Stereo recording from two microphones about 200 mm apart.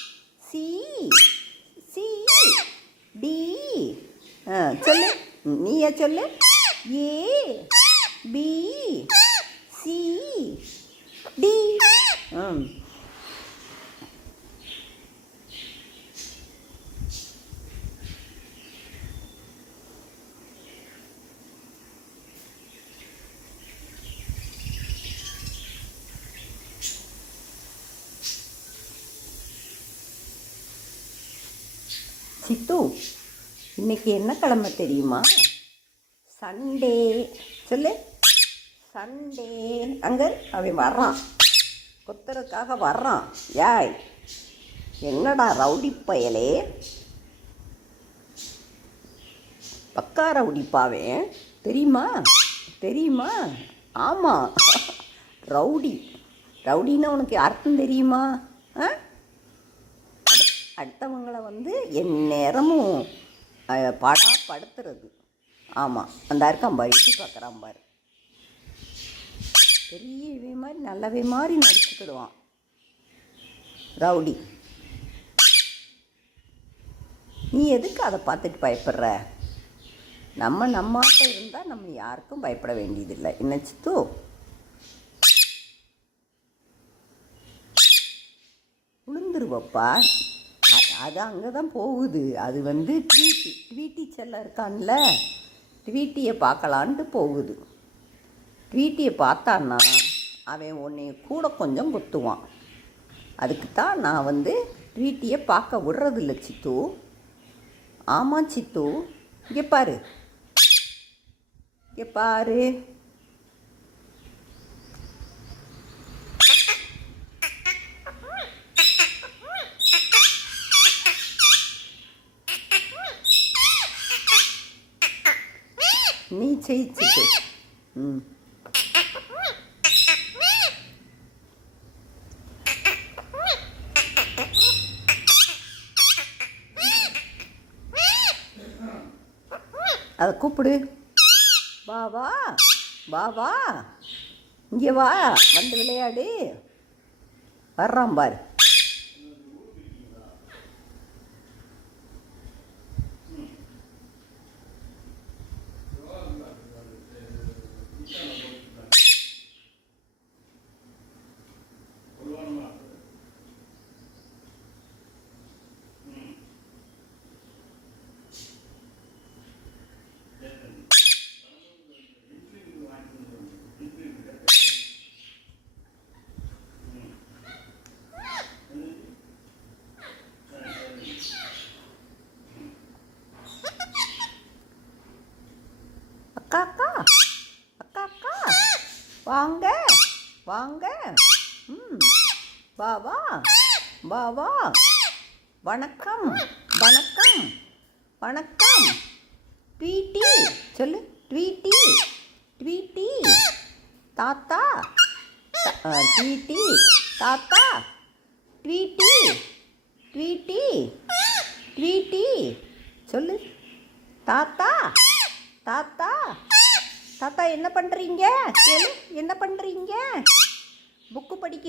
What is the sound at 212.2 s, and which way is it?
A child's voice, 5° left (ahead or behind).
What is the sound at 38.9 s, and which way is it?
Speech, 10° left (ahead or behind).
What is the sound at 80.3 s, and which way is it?
Speech, 10° left (ahead or behind).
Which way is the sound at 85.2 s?
15° left (ahead or behind).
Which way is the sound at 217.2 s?
5° left (ahead or behind).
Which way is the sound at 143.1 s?
5° left (ahead or behind).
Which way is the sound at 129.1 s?
20° left (ahead or behind).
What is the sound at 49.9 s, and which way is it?
A woman's voice, centre (ahead or behind).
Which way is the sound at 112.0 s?
10° left (ahead or behind).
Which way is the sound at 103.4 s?
10° left (ahead or behind).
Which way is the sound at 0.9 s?
10° left (ahead or behind).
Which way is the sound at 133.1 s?
20° left (ahead or behind).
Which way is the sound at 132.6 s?
5° left (ahead or behind).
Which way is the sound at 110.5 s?
15° left (ahead or behind).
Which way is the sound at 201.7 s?
15° left (ahead or behind).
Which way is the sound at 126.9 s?
20° left (ahead or behind).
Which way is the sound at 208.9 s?
15° left (ahead or behind).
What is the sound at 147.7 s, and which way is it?
Speech, 10° left (ahead or behind).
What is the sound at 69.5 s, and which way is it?
Speech, 15° left (ahead or behind).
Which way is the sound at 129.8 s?
10° left (ahead or behind).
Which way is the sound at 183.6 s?
15° left (ahead or behind).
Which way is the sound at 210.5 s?
5° left (ahead or behind).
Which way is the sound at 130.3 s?
20° left (ahead or behind).